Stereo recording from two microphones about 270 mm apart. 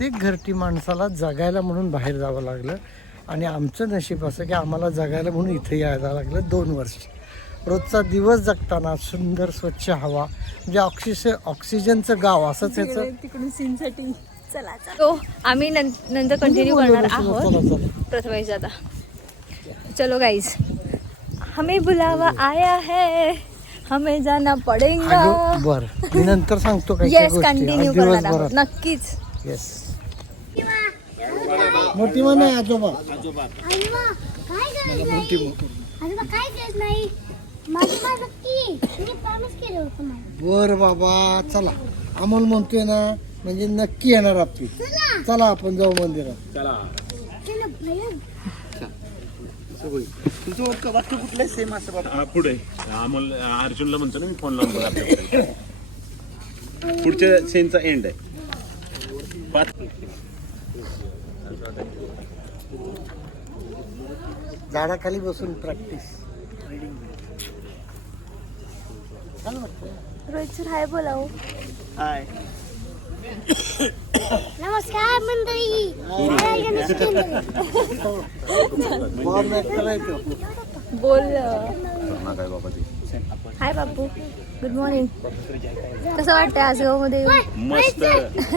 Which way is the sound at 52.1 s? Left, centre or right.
Left.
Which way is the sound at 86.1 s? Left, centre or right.
Centre.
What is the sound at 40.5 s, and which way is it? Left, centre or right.
Speech, right.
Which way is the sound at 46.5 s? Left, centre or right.
Left.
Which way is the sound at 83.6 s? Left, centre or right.
Centre.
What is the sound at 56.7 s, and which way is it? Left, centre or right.
Speech, right.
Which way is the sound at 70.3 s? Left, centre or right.
Centre.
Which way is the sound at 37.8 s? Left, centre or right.
Centre.